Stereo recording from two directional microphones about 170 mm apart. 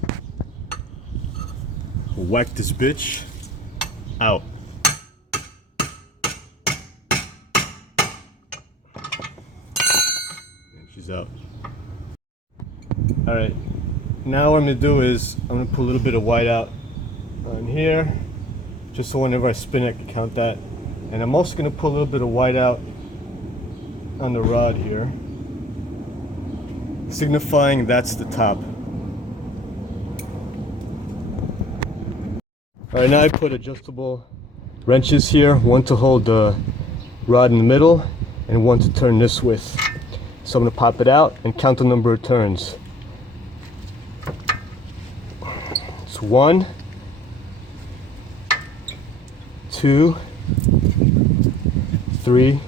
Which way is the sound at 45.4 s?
25° left (ahead or behind).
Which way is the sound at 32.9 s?
40° left (ahead or behind).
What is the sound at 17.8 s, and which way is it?
Speech, 35° left (ahead or behind).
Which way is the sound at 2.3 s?
45° left (ahead or behind).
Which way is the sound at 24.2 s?
35° left (ahead or behind).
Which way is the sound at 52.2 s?
30° left (ahead or behind).